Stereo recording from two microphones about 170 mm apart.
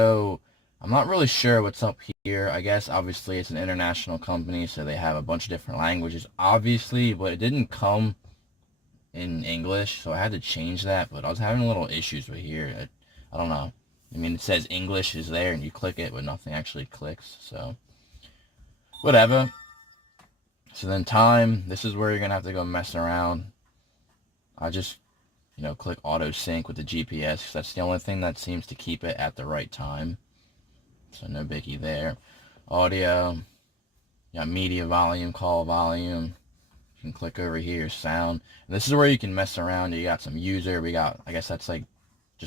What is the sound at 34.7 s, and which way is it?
Speech, 35° left (ahead or behind).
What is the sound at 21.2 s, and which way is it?
Speech, 30° left (ahead or behind).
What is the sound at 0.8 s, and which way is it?
Speech, 30° left (ahead or behind).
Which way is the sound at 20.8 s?
35° left (ahead or behind).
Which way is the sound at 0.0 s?
30° left (ahead or behind).